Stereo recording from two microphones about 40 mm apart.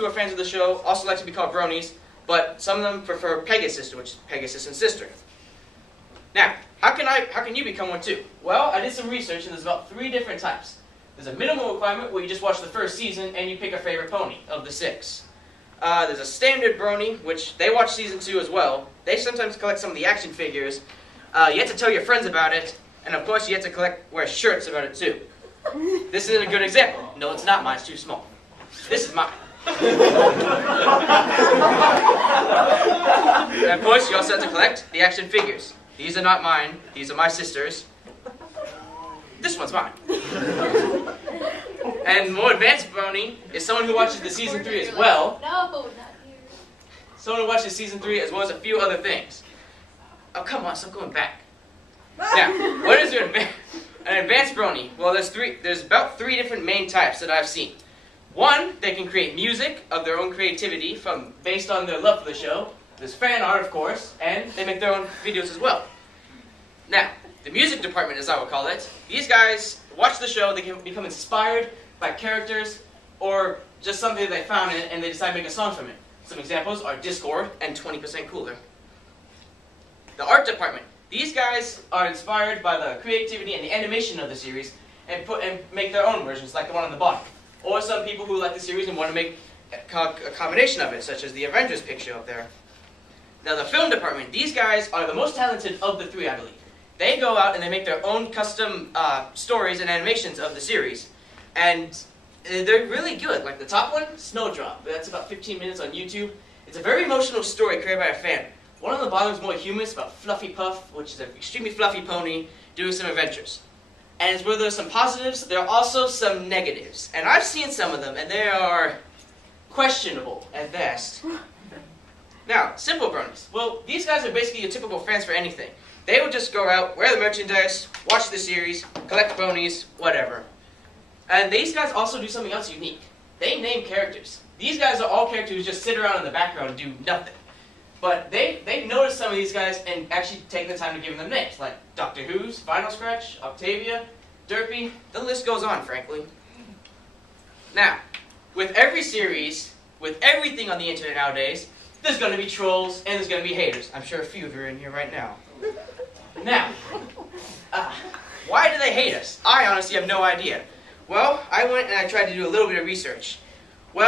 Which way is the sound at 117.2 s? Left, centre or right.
Centre.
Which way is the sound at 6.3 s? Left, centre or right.
Centre.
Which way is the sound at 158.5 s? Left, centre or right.
Centre.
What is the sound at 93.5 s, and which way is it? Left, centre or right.
A man's voice, centre.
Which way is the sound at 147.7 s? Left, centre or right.
Centre.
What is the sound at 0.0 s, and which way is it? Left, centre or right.
Speech, centre.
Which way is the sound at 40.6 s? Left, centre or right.
Right.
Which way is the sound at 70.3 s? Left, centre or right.
Centre.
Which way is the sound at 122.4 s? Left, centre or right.
Centre.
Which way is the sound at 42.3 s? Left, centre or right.
Centre.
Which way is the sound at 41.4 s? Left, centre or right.
Right.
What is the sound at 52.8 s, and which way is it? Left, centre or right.
A man's voice, centre.